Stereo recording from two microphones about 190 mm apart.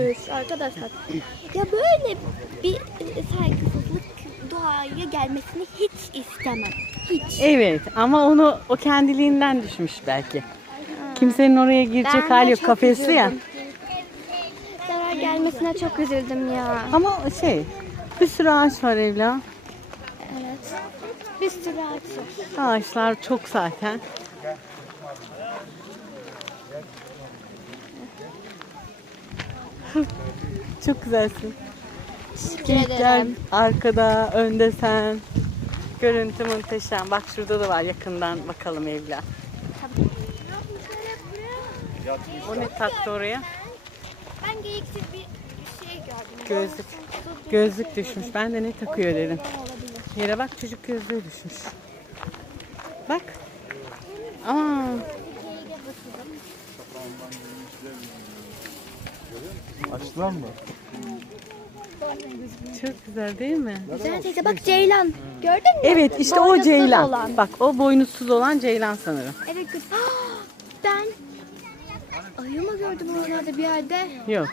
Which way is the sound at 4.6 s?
35° right (ahead or behind).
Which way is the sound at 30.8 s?
15° left (ahead or behind).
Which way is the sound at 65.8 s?
15° left (ahead or behind).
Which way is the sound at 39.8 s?
55° left (ahead or behind).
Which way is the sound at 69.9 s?
50° left (ahead or behind).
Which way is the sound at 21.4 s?
35° left (ahead or behind).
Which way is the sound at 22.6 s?
10° left (ahead or behind).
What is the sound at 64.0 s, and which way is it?
Speech, 55° left (ahead or behind).